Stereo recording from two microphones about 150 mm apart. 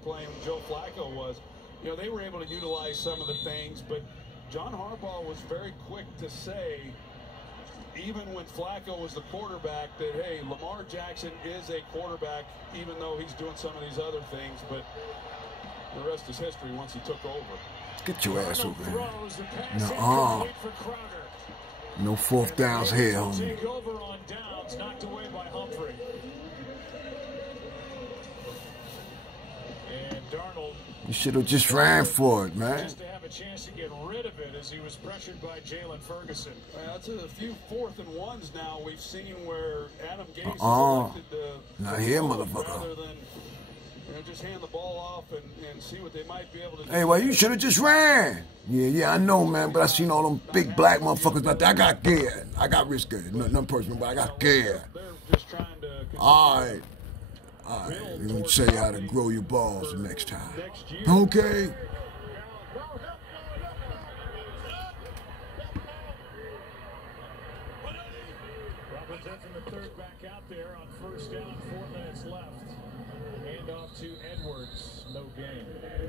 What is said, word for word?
Playing with Joe Flacco was, you know, they were able to utilize some of the things, but John Harbaugh was very quick to say, even when Flacco was the quarterback, that, hey, Lamar Jackson is a quarterback, even though he's doing some of these other things, but the rest is history once he took over. Get your ass over here. No, no fourth downs here, homie. Take over on downs, knocked away by Humphrey. And Darnold, you should have just ran for it, man. Just to have a chance to get rid of it as he was pressured by Jalen Ferguson. Well, that's a few fourth and ones now we've seen where Adam Gase uh-uh. selected the not here, motherfucker. Rather than, you know, just hand the ball off and, and see what they might be able to do. Hey, well, you should have just ran. Yeah, yeah, I know, man, but I seen all them big black motherfuckers out there. I got scared. I got real scared. Nothing personal, but I got scared. They're just trying to all right. All right, we're going to show you how to grow your balls the next time. Okay? Representing the third back out there on first down, four minutes left. Hand off to Edwards. No gain.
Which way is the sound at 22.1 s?
10° right (ahead or behind).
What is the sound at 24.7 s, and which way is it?
Speech, 25° left (ahead or behind).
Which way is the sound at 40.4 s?
10° right (ahead or behind).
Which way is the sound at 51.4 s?
65° right (ahead or behind).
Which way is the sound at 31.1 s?
10° right (ahead or behind).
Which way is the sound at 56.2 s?
70° right (ahead or behind).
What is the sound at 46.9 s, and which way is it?
Speech, 15° right (ahead or behind).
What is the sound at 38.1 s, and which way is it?
Speech, 25° left (ahead or behind).